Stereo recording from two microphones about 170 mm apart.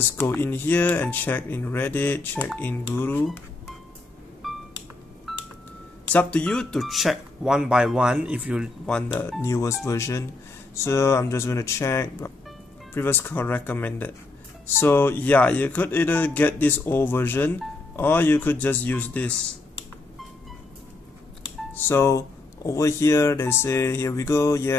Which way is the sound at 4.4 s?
Centre (ahead or behind).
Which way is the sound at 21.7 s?
15° left (ahead or behind).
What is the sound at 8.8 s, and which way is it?
Speech, 10° left (ahead or behind).